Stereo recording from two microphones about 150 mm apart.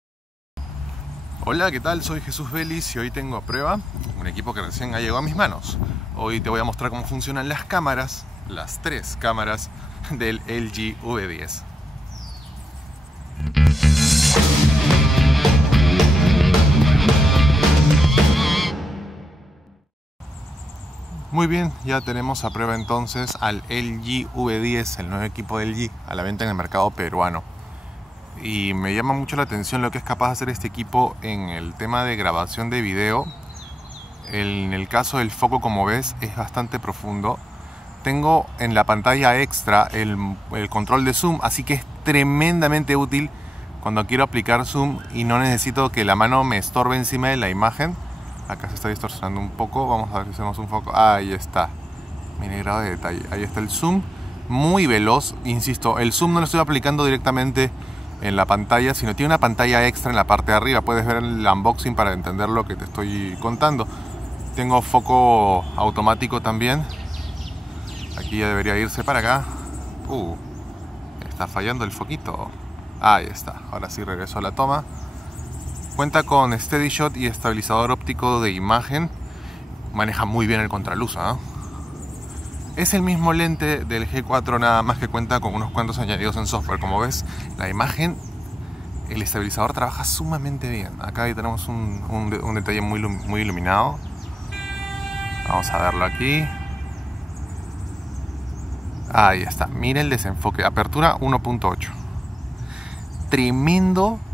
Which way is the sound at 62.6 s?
5° right (ahead or behind).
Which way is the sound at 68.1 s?
Centre (ahead or behind).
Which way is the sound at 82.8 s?
10° right (ahead or behind).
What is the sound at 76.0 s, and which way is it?
Speech, 5° right (ahead or behind).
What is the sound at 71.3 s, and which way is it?
Speech, centre (ahead or behind).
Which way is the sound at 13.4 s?
Centre (ahead or behind).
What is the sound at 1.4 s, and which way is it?
Speech, 5° right (ahead or behind).